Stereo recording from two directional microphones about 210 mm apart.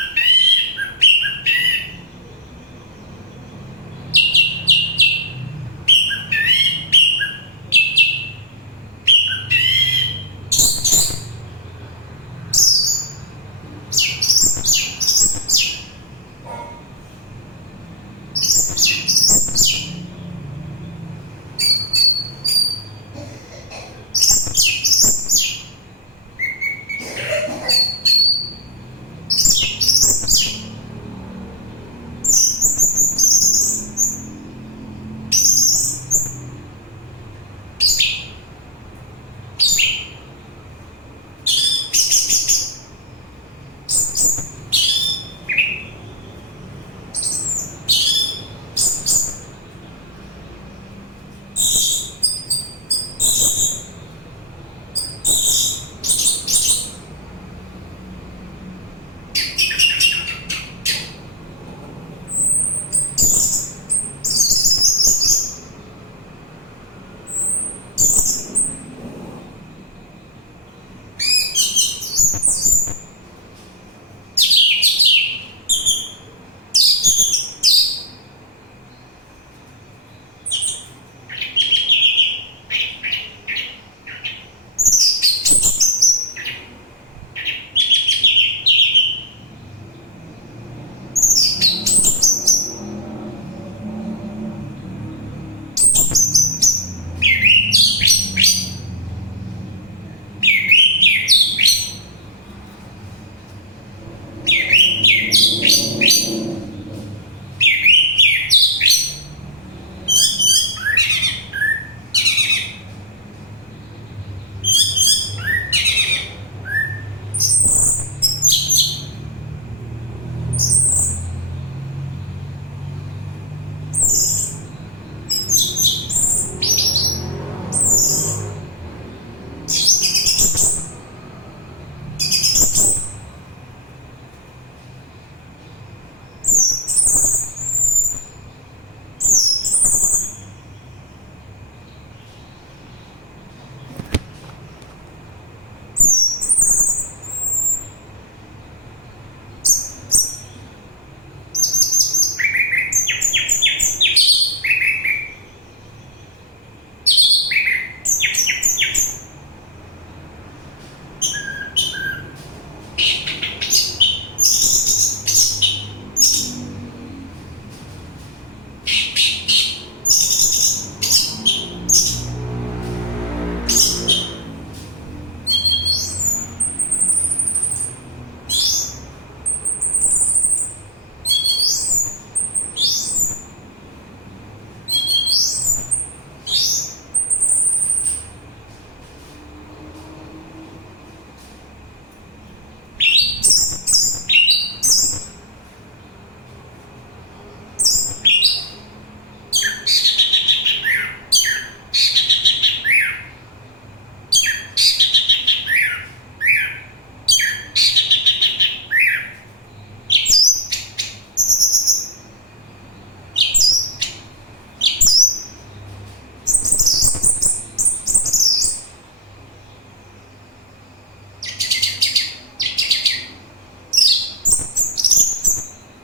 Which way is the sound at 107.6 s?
15° right (ahead or behind).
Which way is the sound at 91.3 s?
15° right (ahead or behind).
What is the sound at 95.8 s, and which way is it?
Bird, 15° right (ahead or behind).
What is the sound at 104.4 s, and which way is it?
Bird, 15° right (ahead or behind).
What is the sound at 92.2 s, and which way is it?
Chirp, 15° right (ahead or behind).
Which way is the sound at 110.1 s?
20° right (ahead or behind).